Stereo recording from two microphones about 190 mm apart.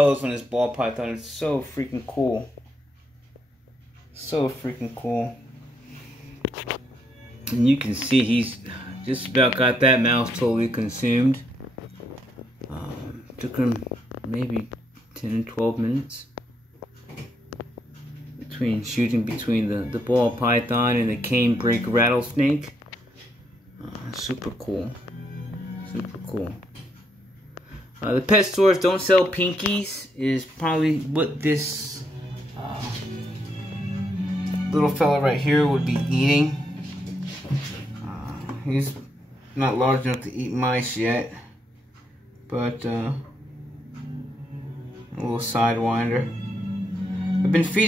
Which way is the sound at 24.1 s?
Centre (ahead or behind).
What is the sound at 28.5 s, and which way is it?
Speech, centre (ahead or behind).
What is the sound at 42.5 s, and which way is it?
Speech, 5° right (ahead or behind).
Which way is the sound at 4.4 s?
15° left (ahead or behind).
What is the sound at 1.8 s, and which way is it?
Speech, 15° left (ahead or behind).